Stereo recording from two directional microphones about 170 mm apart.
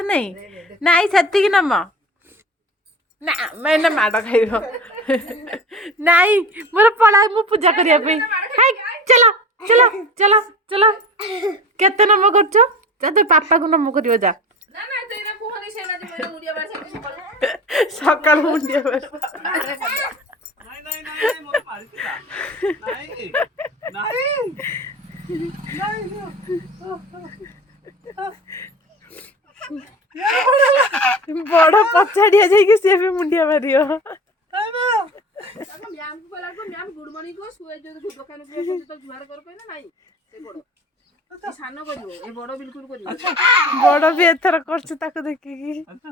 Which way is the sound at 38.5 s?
20° left (ahead or behind).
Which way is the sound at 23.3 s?
10° left (ahead or behind).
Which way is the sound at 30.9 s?
5° left (ahead or behind).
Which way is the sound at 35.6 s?
20° left (ahead or behind).